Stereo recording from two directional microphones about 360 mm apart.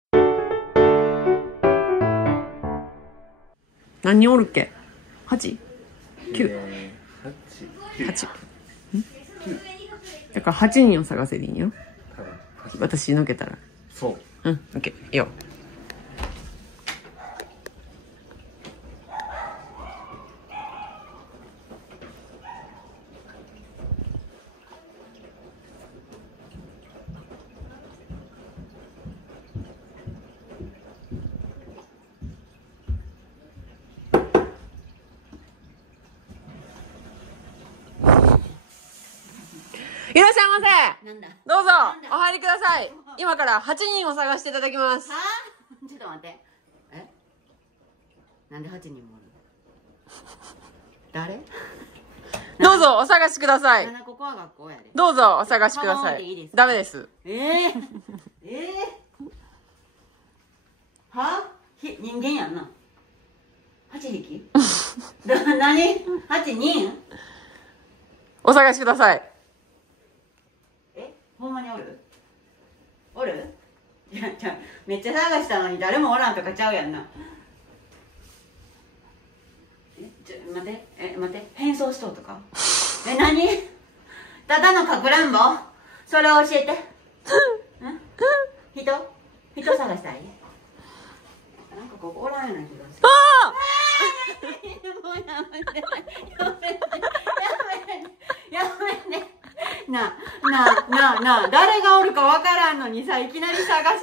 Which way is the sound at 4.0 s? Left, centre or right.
Centre.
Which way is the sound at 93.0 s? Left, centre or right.
Centre.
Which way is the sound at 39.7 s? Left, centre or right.
Right.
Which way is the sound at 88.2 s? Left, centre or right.
Centre.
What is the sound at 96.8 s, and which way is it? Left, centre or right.
Speech, centre.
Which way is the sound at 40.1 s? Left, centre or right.
Right.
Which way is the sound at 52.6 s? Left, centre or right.
Centre.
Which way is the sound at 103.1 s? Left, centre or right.
Centre.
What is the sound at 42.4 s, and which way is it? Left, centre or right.
A woman's voice, centre.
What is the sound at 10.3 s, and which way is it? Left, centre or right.
A woman's voice, centre.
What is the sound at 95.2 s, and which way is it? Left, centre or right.
A woman's voice, centre.